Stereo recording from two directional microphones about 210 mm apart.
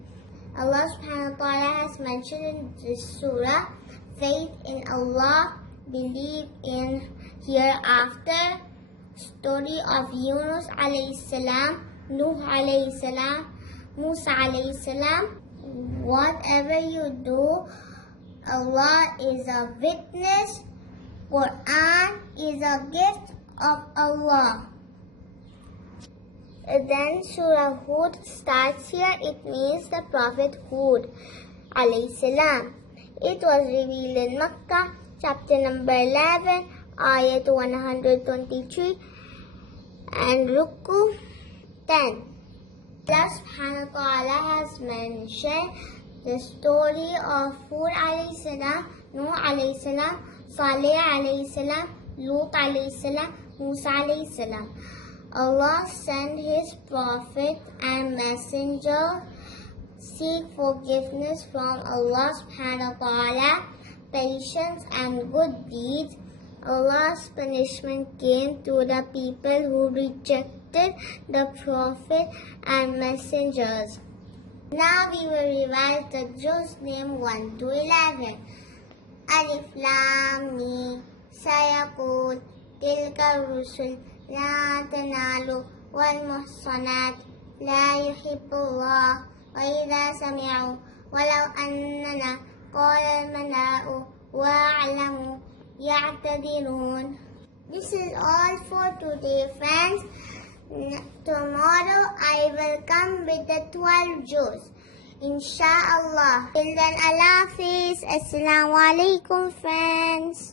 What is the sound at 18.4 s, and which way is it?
A woman's voice, 55° left (ahead or behind).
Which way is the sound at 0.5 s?
55° left (ahead or behind).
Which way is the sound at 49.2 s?
50° left (ahead or behind).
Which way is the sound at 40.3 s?
55° left (ahead or behind).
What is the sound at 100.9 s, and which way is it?
Child singing, 50° left (ahead or behind).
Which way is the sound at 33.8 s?
50° left (ahead or behind).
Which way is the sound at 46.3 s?
50° left (ahead or behind).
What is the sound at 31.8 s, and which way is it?
A woman's voice, 50° left (ahead or behind).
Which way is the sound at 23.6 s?
50° left (ahead or behind).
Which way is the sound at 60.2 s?
50° left (ahead or behind).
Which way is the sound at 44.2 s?
50° left (ahead or behind).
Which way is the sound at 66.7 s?
55° left (ahead or behind).